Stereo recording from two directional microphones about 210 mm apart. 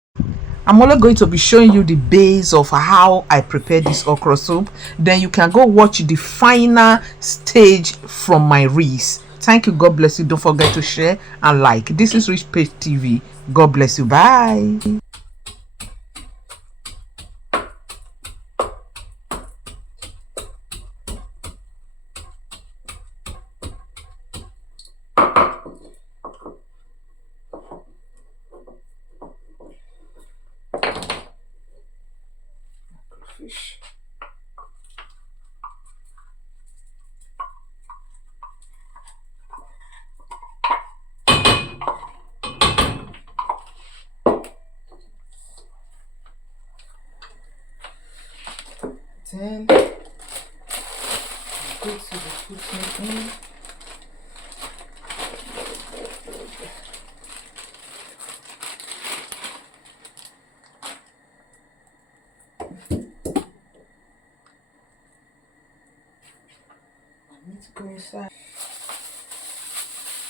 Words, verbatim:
I'm only going to be showing you the base of how I prepare this okra soup. Then you can go watch the final stage from my reels. Thank you. God bless you. Don't forget to share and like. This is Rich Page T V. God bless you. Bye. Fish. Then I'm going to be putting in I need to go inside.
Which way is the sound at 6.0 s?
Centre (ahead or behind).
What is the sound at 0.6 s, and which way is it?
Speech, 5° right (ahead or behind).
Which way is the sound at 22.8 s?
15° right (ahead or behind).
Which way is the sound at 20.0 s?
15° right (ahead or behind).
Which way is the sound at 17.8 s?
15° right (ahead or behind).